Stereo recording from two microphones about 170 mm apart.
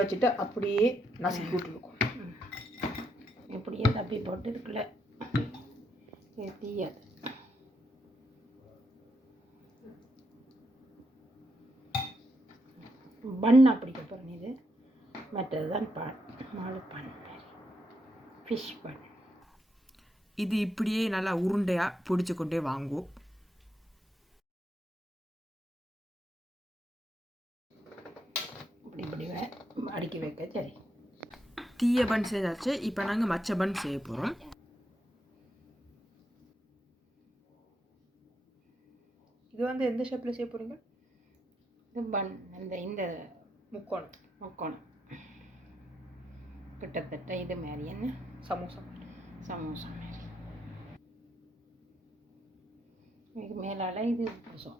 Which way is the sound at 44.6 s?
45° right (ahead or behind).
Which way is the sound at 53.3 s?
45° right (ahead or behind).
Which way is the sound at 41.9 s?
50° right (ahead or behind).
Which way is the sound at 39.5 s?
5° right (ahead or behind).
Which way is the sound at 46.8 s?
50° right (ahead or behind).